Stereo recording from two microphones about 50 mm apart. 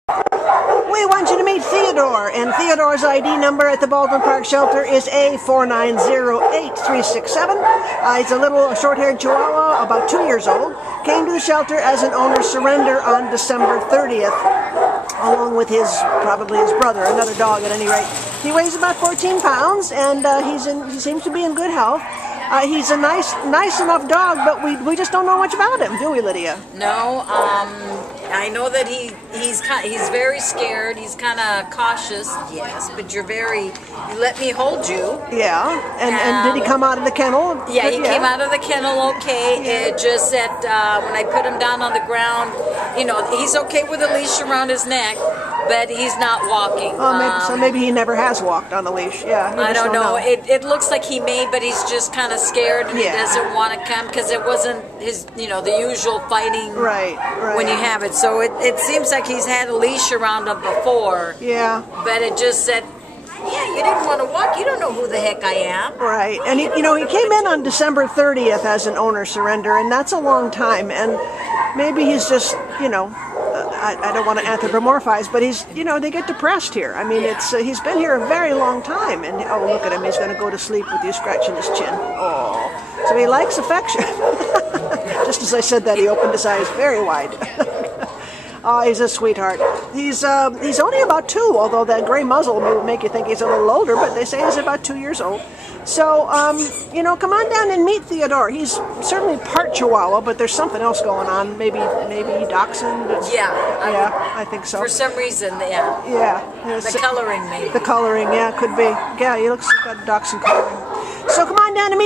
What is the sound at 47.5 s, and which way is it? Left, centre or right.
A man's voice, right.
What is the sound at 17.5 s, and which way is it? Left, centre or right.
Speech, left.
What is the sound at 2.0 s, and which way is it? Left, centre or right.
Speech, centre.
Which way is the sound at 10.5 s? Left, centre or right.
Right.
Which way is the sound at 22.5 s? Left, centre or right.
Centre.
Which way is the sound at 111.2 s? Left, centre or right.
Centre.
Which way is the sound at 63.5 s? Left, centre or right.
Centre.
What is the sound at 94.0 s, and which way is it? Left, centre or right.
Speech, centre.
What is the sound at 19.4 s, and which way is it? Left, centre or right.
Speech, centre.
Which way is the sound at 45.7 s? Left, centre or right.
Centre.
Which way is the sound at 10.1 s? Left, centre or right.
Centre.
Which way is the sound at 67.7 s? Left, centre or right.
Centre.